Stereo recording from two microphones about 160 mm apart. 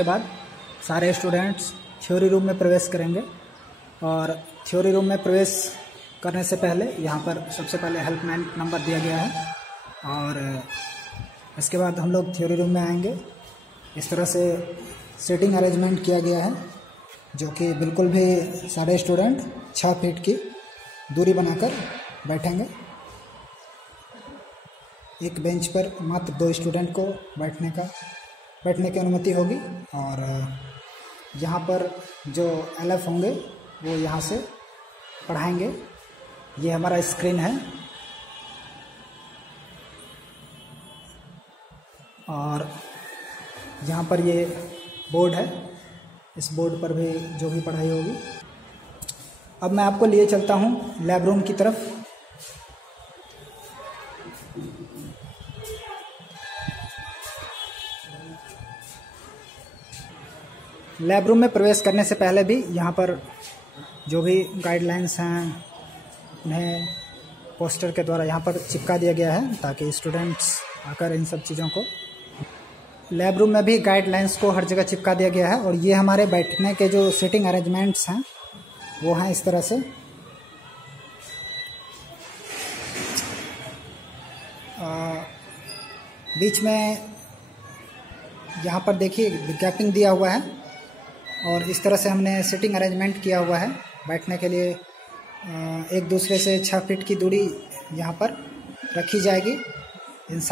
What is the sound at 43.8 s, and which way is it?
A man's voice, 15° left (ahead or behind).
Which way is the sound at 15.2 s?
20° left (ahead or behind).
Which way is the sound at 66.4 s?
10° left (ahead or behind).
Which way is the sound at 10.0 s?
15° left (ahead or behind).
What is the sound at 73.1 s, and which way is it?
Speech, 10° left (ahead or behind).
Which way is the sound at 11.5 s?
15° left (ahead or behind).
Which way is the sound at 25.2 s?
45° left (ahead or behind).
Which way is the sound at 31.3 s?
20° left (ahead or behind).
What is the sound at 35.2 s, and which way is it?
Speech, 10° left (ahead or behind).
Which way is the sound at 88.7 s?
Centre (ahead or behind).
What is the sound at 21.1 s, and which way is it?
A woman's voice, 40° left (ahead or behind).